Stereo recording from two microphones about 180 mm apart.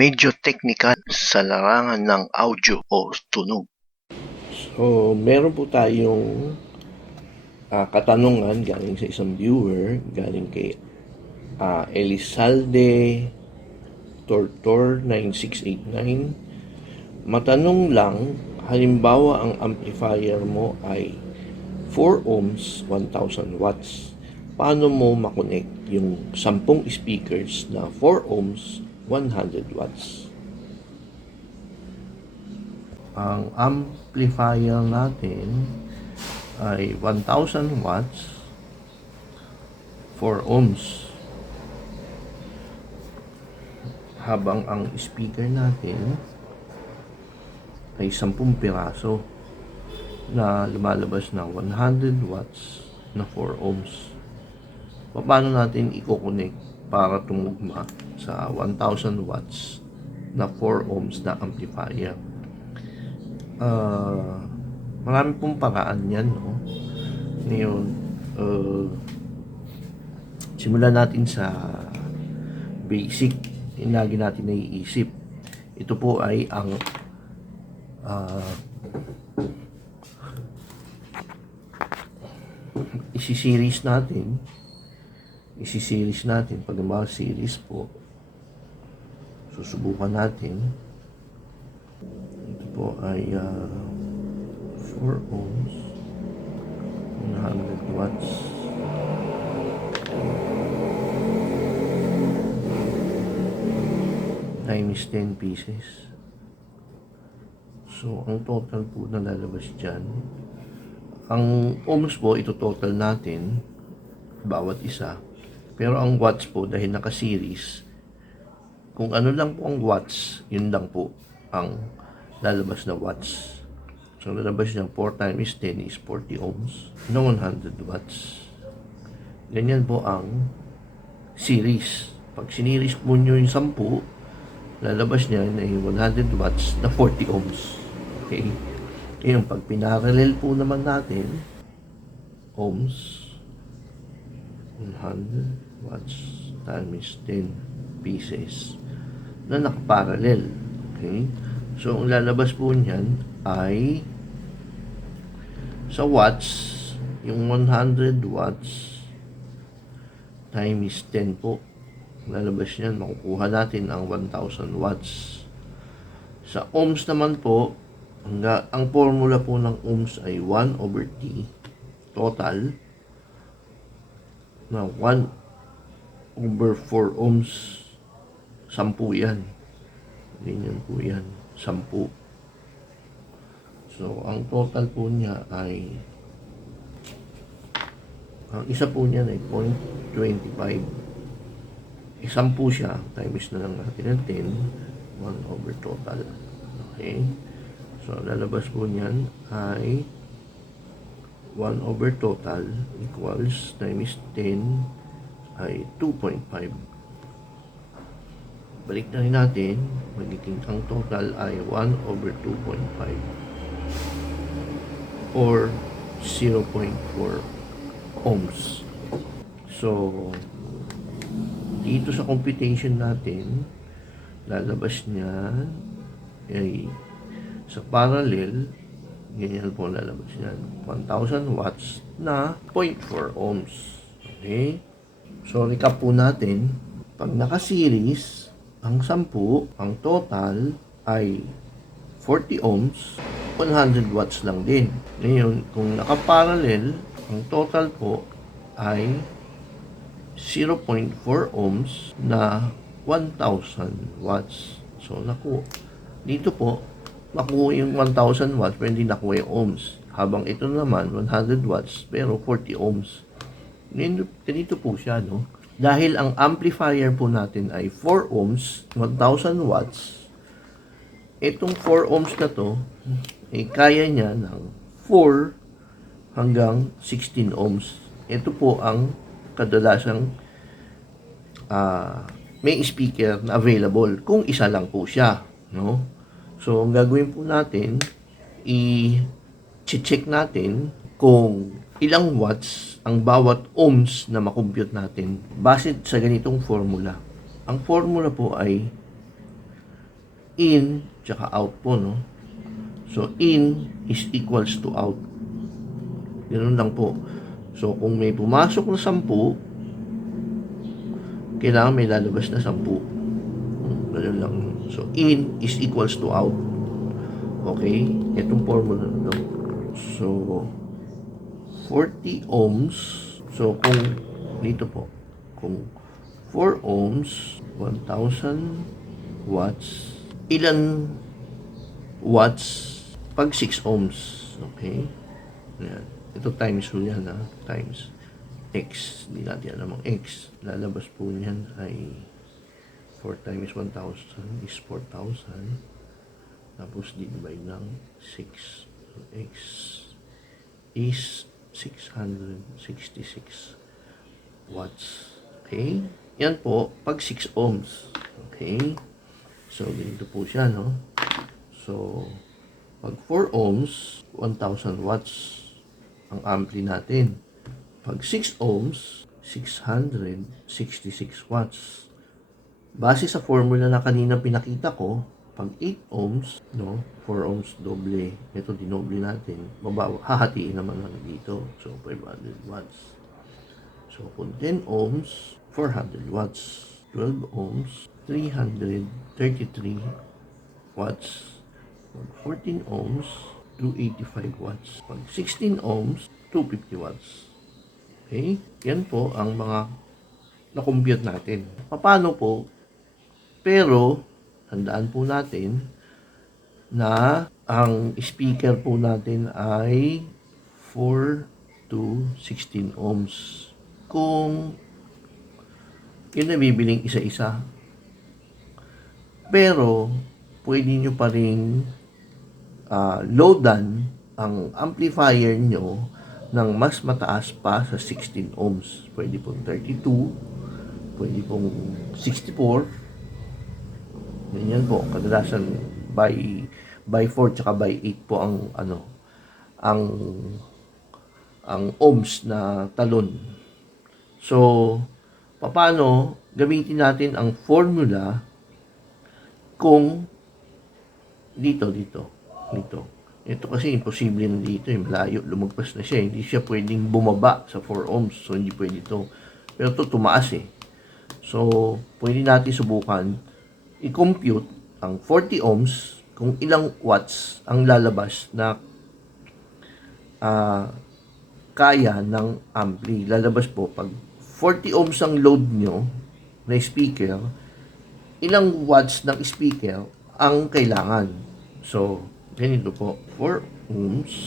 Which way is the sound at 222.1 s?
10° right (ahead or behind).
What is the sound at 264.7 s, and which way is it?
Speech, 10° left (ahead or behind).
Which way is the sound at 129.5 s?
5° right (ahead or behind).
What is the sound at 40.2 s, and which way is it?
Speech, 5° right (ahead or behind).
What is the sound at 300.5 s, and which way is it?
Speech, 10° right (ahead or behind).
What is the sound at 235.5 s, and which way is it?
Speech, 25° right (ahead or behind).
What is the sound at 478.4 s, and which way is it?
Speech, 20° right (ahead or behind).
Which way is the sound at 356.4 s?
Centre (ahead or behind).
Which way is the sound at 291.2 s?
10° right (ahead or behind).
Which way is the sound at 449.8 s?
10° right (ahead or behind).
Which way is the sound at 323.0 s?
10° right (ahead or behind).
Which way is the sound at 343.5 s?
5° right (ahead or behind).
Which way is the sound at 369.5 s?
15° right (ahead or behind).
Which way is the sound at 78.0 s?
15° right (ahead or behind).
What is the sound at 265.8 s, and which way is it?
Speech, 10° right (ahead or behind).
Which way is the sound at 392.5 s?
10° right (ahead or behind).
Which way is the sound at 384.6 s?
20° right (ahead or behind).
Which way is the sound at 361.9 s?
25° right (ahead or behind).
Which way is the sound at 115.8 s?
5° right (ahead or behind).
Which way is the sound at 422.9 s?
15° right (ahead or behind).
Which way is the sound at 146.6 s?
5° right (ahead or behind).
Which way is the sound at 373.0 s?
20° right (ahead or behind).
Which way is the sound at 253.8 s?
5° right (ahead or behind).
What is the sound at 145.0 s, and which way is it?
Speech, 10° right (ahead or behind).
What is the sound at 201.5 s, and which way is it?
Speech, 10° right (ahead or behind).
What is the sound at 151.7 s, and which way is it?
Speech, 5° right (ahead or behind).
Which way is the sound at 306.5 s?
Centre (ahead or behind).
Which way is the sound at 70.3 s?
25° left (ahead or behind).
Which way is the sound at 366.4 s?
20° right (ahead or behind).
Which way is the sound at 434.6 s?
20° right (ahead or behind).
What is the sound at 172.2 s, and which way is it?
Speech, 5° right (ahead or behind).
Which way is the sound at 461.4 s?
10° right (ahead or behind).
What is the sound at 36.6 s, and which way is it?
Speech, 10° right (ahead or behind).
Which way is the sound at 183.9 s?
25° right (ahead or behind).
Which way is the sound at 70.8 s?
5° left (ahead or behind).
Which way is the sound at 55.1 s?
5° right (ahead or behind).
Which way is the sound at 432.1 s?
25° right (ahead or behind).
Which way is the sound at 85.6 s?
15° right (ahead or behind).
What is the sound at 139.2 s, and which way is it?
Speech, 15° right (ahead or behind).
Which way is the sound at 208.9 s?
5° right (ahead or behind).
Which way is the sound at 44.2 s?
5° right (ahead or behind).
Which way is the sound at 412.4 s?
5° right (ahead or behind).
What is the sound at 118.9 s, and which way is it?
Speech, 10° right (ahead or behind).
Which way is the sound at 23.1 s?
35° left (ahead or behind).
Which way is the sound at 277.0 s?
10° right (ahead or behind).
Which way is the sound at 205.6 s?
10° right (ahead or behind).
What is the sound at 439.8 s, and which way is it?
Speech, 15° right (ahead or behind).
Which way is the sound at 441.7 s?
Centre (ahead or behind).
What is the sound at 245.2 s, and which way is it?
Speech, 5° right (ahead or behind).